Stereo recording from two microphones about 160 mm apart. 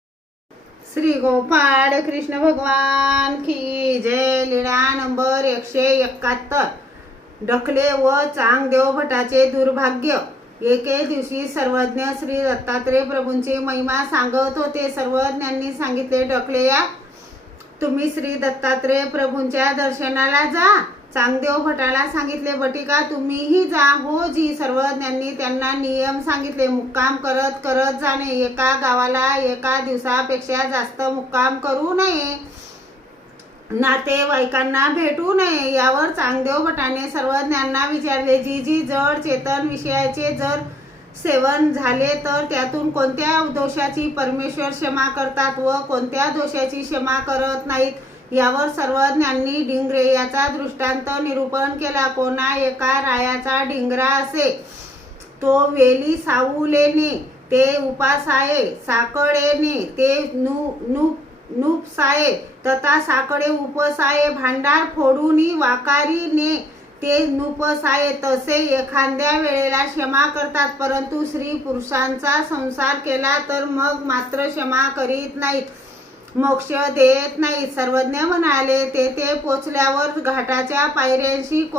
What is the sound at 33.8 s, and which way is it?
A woman's voice, 15° right (ahead or behind).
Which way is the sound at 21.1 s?
15° right (ahead or behind).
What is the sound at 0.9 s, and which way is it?
A woman's voice, 15° right (ahead or behind).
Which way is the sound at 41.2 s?
15° right (ahead or behind).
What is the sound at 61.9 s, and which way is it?
A woman's voice, 15° right (ahead or behind).